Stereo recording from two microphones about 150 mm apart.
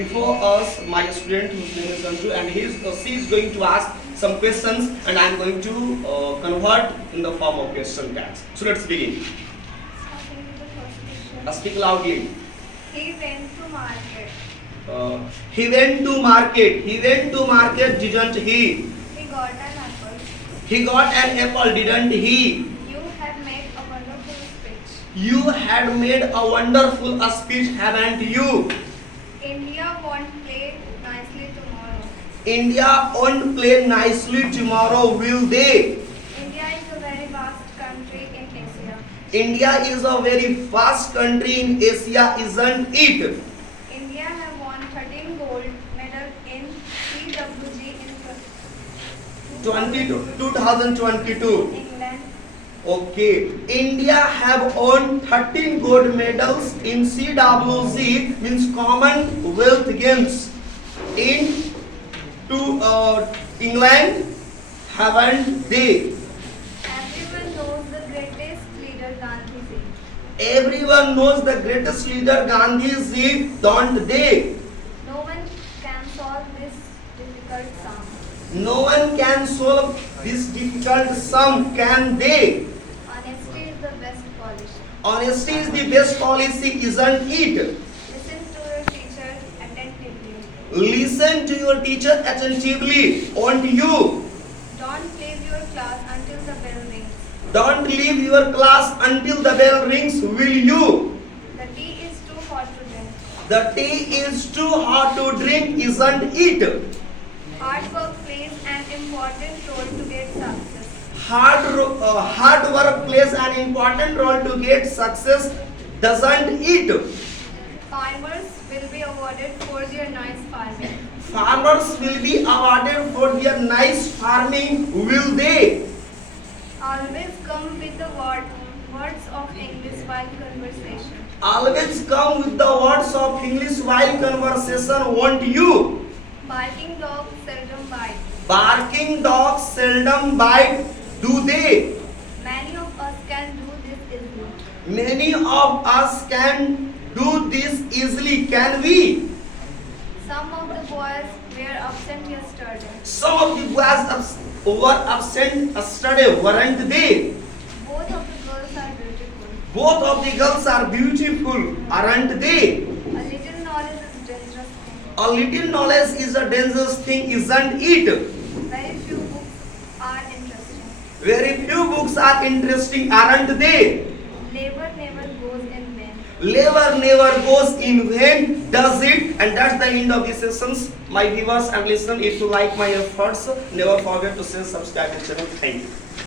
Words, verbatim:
Before us, my student whose name is Anju, and he is, uh, she is going to ask some questions, and I am going to uh, convert in the form of question tags. So let's begin. Uh, speak loudly. He went to market. Uh, he went to market. He went to market, didn't he? He got an apple. He got an apple, didn't he? You have made a wonderful speech. You had made a wonderful speech, haven't you? India won't play nicely tomorrow. India won't play nicely tomorrow, will they? India is a very vast country in Asia. India is a very vast country in Asia, isn't it? India have won thirteen gold medals in P W G in twenty twenty-two. England. Okay. India have won thirteen gold medals in C W G, means Commonwealth Games, in to uh, England, haven't they? Everyone knows the greatest leader Gandhiji. Everyone knows the greatest leader Gandhiji, don't they? No one can solve this difficult sum. No one can solve this difficult sum, can they? Honesty is the best policy. Honesty is the best policy, isn't it? Listen to your teacher attentively. Listen to your teacher attentively, won't you? Don't leave your class until the bell rings. Don't leave your class until the bell rings, will you? The tea is too hot to drink. The tea is too hot to drink, isn't it? Hard work plays an important role to get success. Hard, uh, hard work plays an important role to get success, doesn't it? Farmers will be awarded for their nice farming. Farmers will be awarded for their nice farming, will they? Always come with the word, words of English while conversation. Always come with the words of English while conversation, won't you? Barking dogs seldom bite. Barking dogs seldom bite, do they? Many of us can do this easily. Many of us can do this easily, can we? Some of the boys were absent yesterday. Some of the boys were absent yesterday, weren't they? Both of the girls are beautiful. Both of the girls are beautiful, aren't they? A little knowledge is dangerous thing. A little knowledge is a dangerous thing, isn't it? Very few books are interesting. Very few books are interesting, aren't they? Labor never goes in vain. Labor never goes in vain, does it? And that's the end of the sessions. My viewers and listeners, if you like my efforts, never forget to say subscribe to the channel. Thank you.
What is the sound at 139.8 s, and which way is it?
Speech, 20° right (ahead or behind).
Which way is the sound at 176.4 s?
15° right (ahead or behind).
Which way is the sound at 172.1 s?
20° right (ahead or behind).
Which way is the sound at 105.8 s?
20° right (ahead or behind).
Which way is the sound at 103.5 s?
20° right (ahead or behind).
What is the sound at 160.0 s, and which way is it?
Speech, 20° right (ahead or behind).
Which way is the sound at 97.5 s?
20° right (ahead or behind).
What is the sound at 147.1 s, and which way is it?
Speech, 20° right (ahead or behind).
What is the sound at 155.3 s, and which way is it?
Speech, 20° right (ahead or behind).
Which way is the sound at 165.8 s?
20° right (ahead or behind).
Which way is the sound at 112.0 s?
25° right (ahead or behind).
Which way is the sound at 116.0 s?
20° right (ahead or behind).